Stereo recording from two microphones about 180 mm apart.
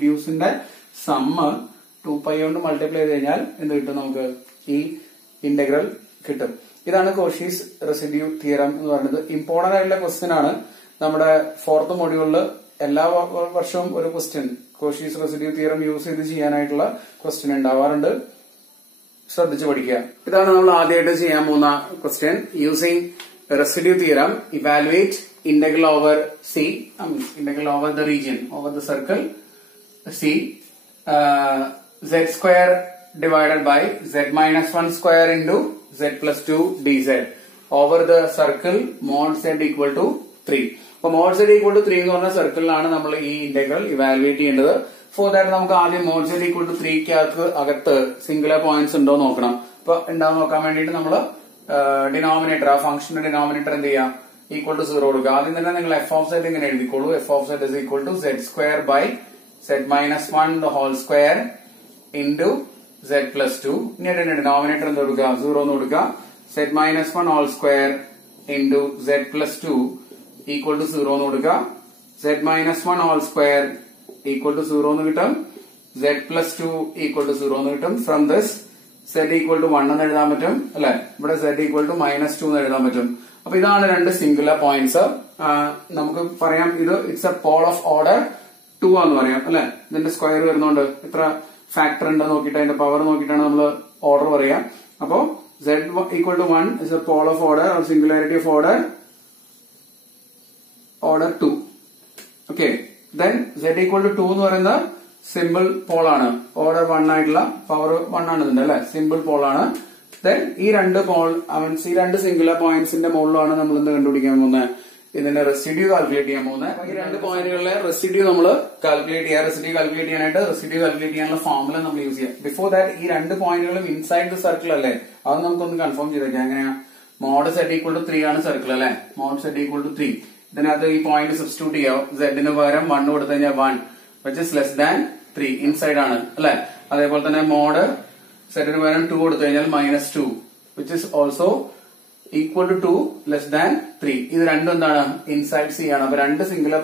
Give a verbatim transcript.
വ്യൂസിന്റെ sum to pi കൊണ്ട് multiply ചെയ്ത് കഴിഞ്ഞാൽ എന്ത് കിട്ടും? നമുക്ക് ഈ ഇന്റഗ്രൽ കിട്ടും. ഇതാണ് കോഷീസ് റെസിഡ്യൂ തിയറം എന്ന് പറയുന്നത്. ഇമ്പോർട്ടന്റ് ആയിട്ടുള്ള ക്വസ്റ്റ്യൻ ആണ്. നമ്മുടെ ഫോർത്ത് മൊഡ്യൂളിൽ എല്ലാ വർഷവും ഒരു question Cauchy's residue theorem use ചെയ്ത് ചെയ്യാനായിട്ടുള്ള ക്വസ്റ്റ്യൻ ഉണ്ടാവാറുണ്ട്. ശ്രദ്ധിച്ചു പഠിക്കുക. ഇതാണ് നമ്മൾ ആദ്യമായിട്ട് ചെയ്യാൻ പോകുന്ന question. Using residue theorem evaluate integral over C integral over the region over the circle C z square divided by z minus one square into z plus two dz over the circle mod z equal to three. അപ്പൊ mod z equal to three എന്ന് പറഞ്ഞ സർക്കിളിലാണ് നമ്മൾ ഈ integral evaluate ചെയ്യേണ്ടത്. For that നമുക്ക് ആദ്യം mod z equal to ത്രീക്ക് അകത്ത് singular points ഉണ്ടോ നോക്കണം. അപ്പൊ ഉണ്ടാവും നോക്കാൻ വേണ്ടിയിട്ട് നമ്മൾ ഡിനോമിനേറ്റർ ആ ഫംഗ്ഷന്റെ ഡിനോമിനേറ്റർ എന്ത് ചെയ്യാം? ഈക്വൽ ടു സീറോ കൊടുക്കുക. ആദ്യം തന്നെ നിങ്ങൾ എഫ് ഓഫ് സെറ്റ് ഇങ്ങനെ എഴുതിക്കോളൂ. F of set is equal to Z square by Z minus one the whole square into Z plus two. ഇനി ഡിനോമിനേറ്റർ എന്ത് കൊടുക്കുക? സീറോ എന്ന് കൊടുക്കുക. Z minus one whole square into Z plus two equal to zero എന്ന് കൊടുക്കുക. Z minus one whole square equal to zero എന്ന് കിട്ടും. Z plus two equal to zero എന്ന് കിട്ടും. From this Z equal to one എന്ന് എഴുതാൻ പറ്റും അല്ലെ. ഇവിടെ Z equal to minus two എന്ന് എഴുതാൻ പറ്റും. അപ്പൊ ഇതാണ് രണ്ട് സിംഗുലർ പോയിന്റ്സ്. നമുക്ക് പറയാം ഇത് it's A Paul of order to ആന്ന് പറയാം അല്ലെ. ഇതിന്റെ സ്ക്വയർ വരുന്നോണ്ട് എത്ര ഫാക്ടർ ഉണ്ട് നോക്കിയിട്ട് അതിന്റെ പവർ നോക്കിയിട്ടാണ് നമ്മൾ ഓർഡർ പറയാം. അപ്പോ Z equal to one is A Paul of order singularity of order order to. Okay, then Z equal to to എന്ന് പറയുന്ന സിമ്പിൾ പോളാണ്. ഓർഡർ വൺ ആയിട്ടുള്ള പവർ വൺ ആണ് ഇതിന്റെ അല്ലെ, സിമ്പിൾ പോളാണ്. ദെൻ ഈ രണ്ട് പോൾ അവൻസ് ഈ രണ്ട് സിംഗുലർ പോയിന്റ്സിന്റെ മുകളിലാണ് നമ്മൾ എന്ത് കണ്ടുപിടിക്കാൻ പോകുന്നത്? ഇതിന്റെ റെസിഡ്യൂ കാൽക്കുലേറ്റ് ചെയ്യാൻ പോകുന്നത്. ഈ രണ്ട് പോയിന്റുകളിലെ റെസിഡ്യൂ നമ്മൾ കാൽക്കുലേറ്റ് ചെയ്യാം. റെസിഡ്യൂ കാൽക്കുലേറ്റ് ചെയ്യാനായിട്ട് റെസിഡ്യൂ കാൽക്കുലേറ്റ് ചെയ്യാനുള്ള ഫോർമുല നമ്മൾ യൂസ് ചെയ്യാം. ബിഫോർ ദാറ്റ് ഈ രണ്ട് പോയിന്റുകളും ഇൻസൈഡ് ദ സർക്കിൾ അല്ലേ, അത് നമുക്കൊന്ന് കൺഫേം ചെയ്തേക്കാം. എങ്ങനെയാ? Mode Z equal to three ആണ് സർക്കിൾ അല്ലെ. Mode Z equal to three. ഇതിനകത്ത് ഈ പോയിന്റ് സബ്സ്റ്റിറ്റ്യൂട്ട് ചെയ്യാം. സെഡിന് പകരം വൺ കൊടുത്തു കഴിഞ്ഞാൽ one which is less than three inside ആണ് അല്ലെ. അതേപോലെ തന്നെ മോഡ് സെഡിന് പകരം ടു കൊടുത്തു കഴിഞ്ഞാൽ minus two which is also equal to two less than three. ഇത് രണ്ടും എന്താണ്? ഇൻസൈഡ് സി ആണ്. അപ്പൊ രണ്ട് സിംഗുലർ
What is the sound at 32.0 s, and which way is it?
Speech, 5° left (ahead or behind).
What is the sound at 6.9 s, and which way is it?
A man's voice, 20° left (ahead or behind).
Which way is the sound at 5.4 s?
20° left (ahead or behind).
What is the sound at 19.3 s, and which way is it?
A man's voice, 15° left (ahead or behind).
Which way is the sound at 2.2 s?
15° left (ahead or behind).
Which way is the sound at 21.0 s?
15° left (ahead or behind).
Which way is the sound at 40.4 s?
30° left (ahead or behind).